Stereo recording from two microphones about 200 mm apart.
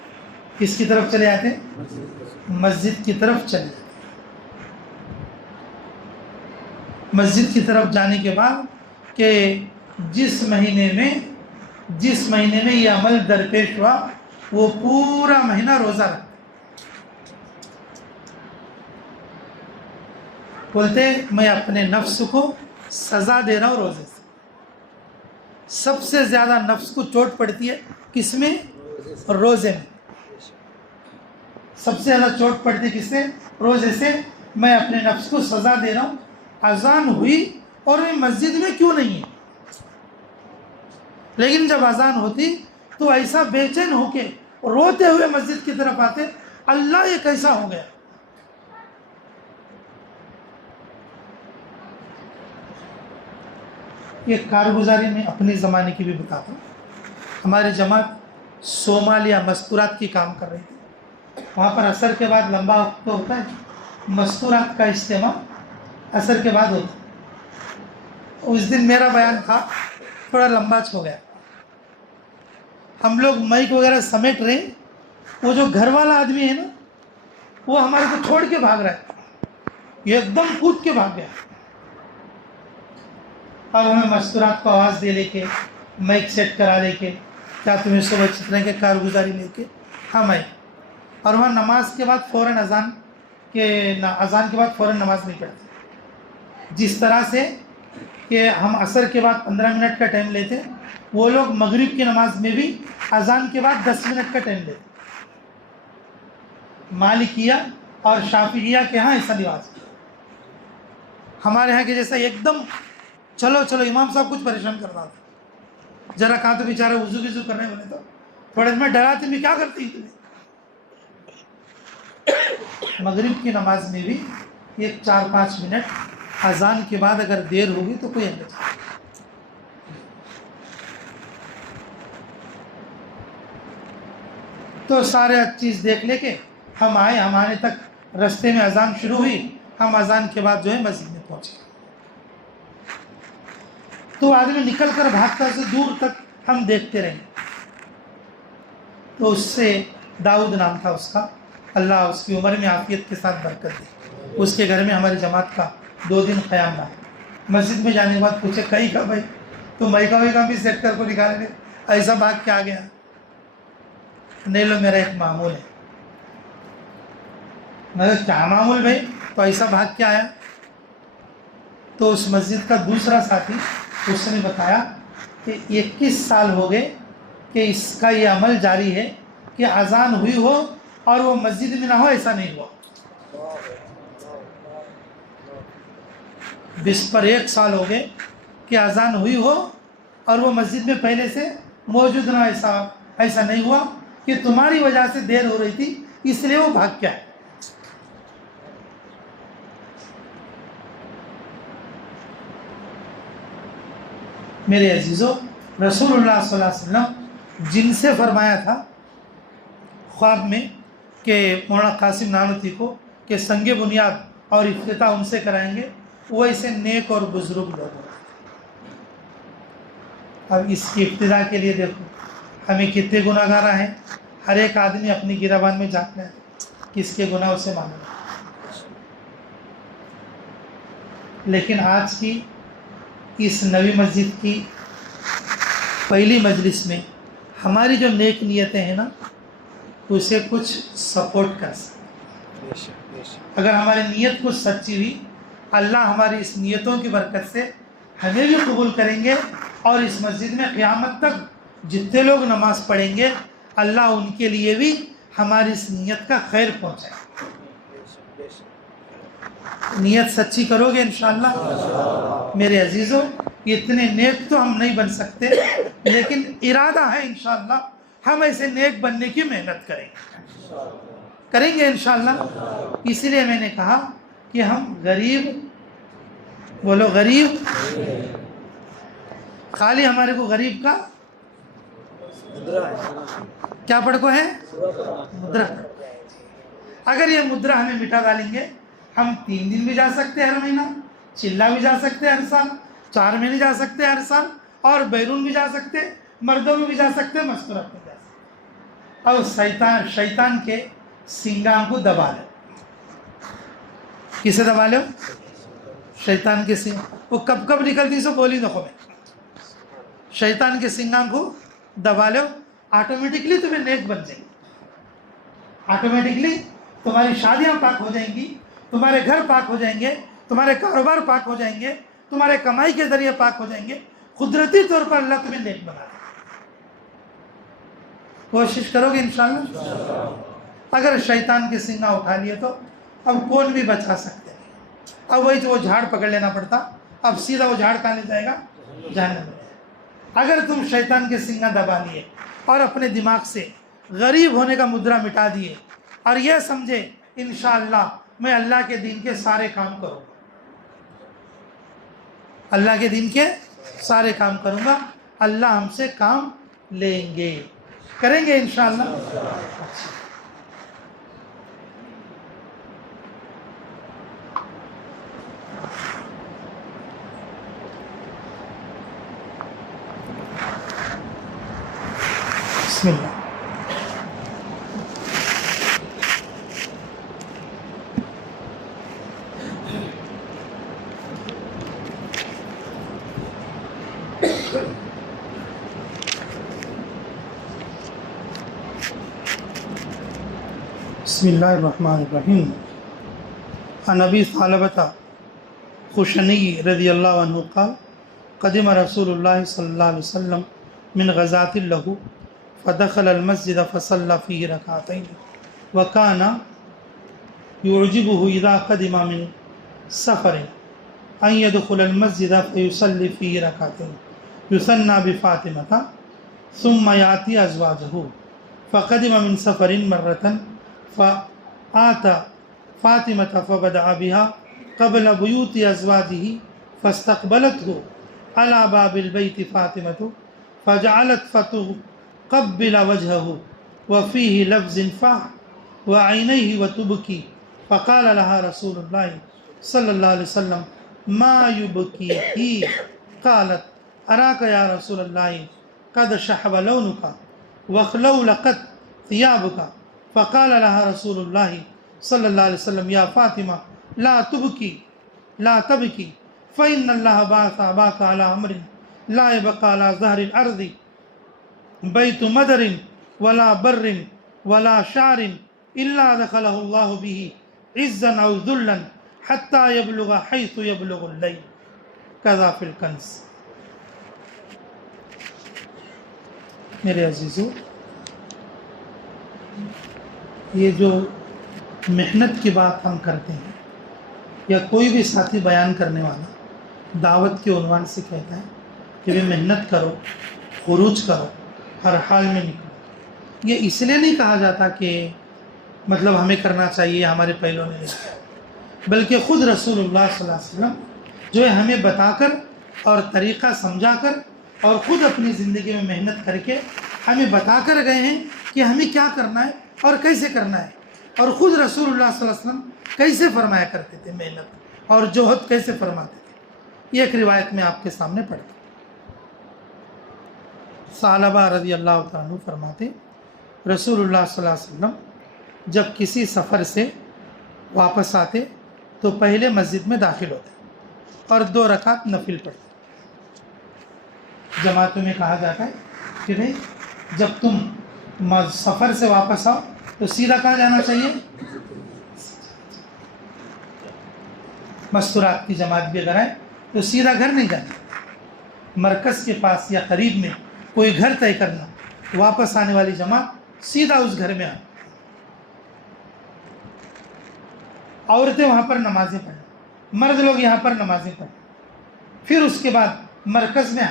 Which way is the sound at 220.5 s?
45° left (ahead or behind).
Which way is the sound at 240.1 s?
50° left (ahead or behind).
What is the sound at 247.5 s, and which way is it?
Speech, 55° left (ahead or behind).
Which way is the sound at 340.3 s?
50° left (ahead or behind).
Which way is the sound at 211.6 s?
55° left (ahead or behind).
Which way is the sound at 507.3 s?
50° left (ahead or behind).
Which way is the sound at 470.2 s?
45° left (ahead or behind).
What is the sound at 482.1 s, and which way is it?
A man's voice, 50° left (ahead or behind).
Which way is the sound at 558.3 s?
45° left (ahead or behind).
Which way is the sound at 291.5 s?
50° left (ahead or behind).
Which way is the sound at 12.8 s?
50° left (ahead or behind).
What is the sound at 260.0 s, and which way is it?
Speech, 50° left (ahead or behind).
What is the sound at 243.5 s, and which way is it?
Speech, 50° left (ahead or behind).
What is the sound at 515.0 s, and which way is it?
A woman's voice, 50° left (ahead or behind).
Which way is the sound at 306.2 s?
55° left (ahead or behind).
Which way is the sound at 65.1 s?
45° left (ahead or behind).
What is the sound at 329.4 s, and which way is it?
A man's voice, 60° left (ahead or behind).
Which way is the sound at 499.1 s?
45° left (ahead or behind).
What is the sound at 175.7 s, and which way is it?
A woman's voice, 50° left (ahead or behind).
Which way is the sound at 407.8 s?
40° left (ahead or behind).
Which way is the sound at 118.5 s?
45° left (ahead or behind).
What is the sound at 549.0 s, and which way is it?
Speech, 50° left (ahead or behind).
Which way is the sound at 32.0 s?
45° left (ahead or behind).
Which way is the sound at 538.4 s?
50° left (ahead or behind).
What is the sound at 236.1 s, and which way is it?
Speech, 55° left (ahead or behind).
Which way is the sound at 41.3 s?
55° left (ahead or behind).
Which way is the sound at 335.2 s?
55° left (ahead or behind).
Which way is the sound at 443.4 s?
45° left (ahead or behind).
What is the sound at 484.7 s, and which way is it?
A man's voice, 40° left (ahead or behind).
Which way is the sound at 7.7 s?
50° left (ahead or behind).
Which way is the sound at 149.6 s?
45° left (ahead or behind).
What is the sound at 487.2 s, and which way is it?
A man's voice, 50° left (ahead or behind).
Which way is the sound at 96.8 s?
45° left (ahead or behind).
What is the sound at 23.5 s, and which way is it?
A man's voice, 50° left (ahead or behind).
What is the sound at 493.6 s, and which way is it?
A woman's voice, 45° left (ahead or behind).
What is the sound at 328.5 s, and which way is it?
A man's voice, 50° left (ahead or behind).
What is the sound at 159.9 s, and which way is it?
Speech, 50° left (ahead or behind).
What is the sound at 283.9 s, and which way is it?
A man's voice, 55° left (ahead or behind).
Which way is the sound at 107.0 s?
50° left (ahead or behind).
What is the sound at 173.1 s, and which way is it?
Speech, 65° left (ahead or behind).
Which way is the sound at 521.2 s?
50° left (ahead or behind).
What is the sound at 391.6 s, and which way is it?
A man's voice, 50° left (ahead or behind).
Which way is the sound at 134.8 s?
50° left (ahead or behind).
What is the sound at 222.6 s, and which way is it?
A man's voice, 50° left (ahead or behind).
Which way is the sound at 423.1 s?
45° left (ahead or behind).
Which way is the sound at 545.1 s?
50° left (ahead or behind).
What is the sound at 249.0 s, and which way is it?
Speech, 50° left (ahead or behind).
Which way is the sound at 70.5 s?
55° left (ahead or behind).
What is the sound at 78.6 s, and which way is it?
Speech, 50° left (ahead or behind).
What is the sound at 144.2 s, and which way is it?
Speech, 50° left (ahead or behind).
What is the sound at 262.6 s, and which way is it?
A man's voice, 50° left (ahead or behind).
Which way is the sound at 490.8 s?
50° left (ahead or behind).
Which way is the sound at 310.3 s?
55° left (ahead or behind).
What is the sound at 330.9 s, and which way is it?
A man's voice, 50° left (ahead or behind).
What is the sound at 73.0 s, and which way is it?
Speech, 50° left (ahead or behind).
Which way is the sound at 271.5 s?
55° left (ahead or behind).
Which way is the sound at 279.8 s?
50° left (ahead or behind).